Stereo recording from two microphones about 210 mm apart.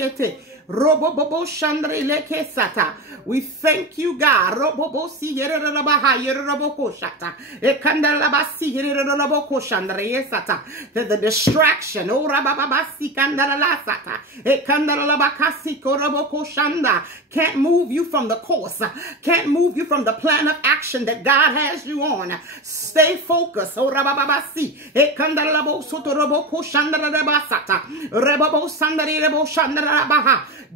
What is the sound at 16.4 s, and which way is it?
Speech, 10° right (ahead or behind).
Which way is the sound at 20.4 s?
10° right (ahead or behind).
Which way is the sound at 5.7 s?
55° right (ahead or behind).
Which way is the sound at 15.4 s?
10° right (ahead or behind).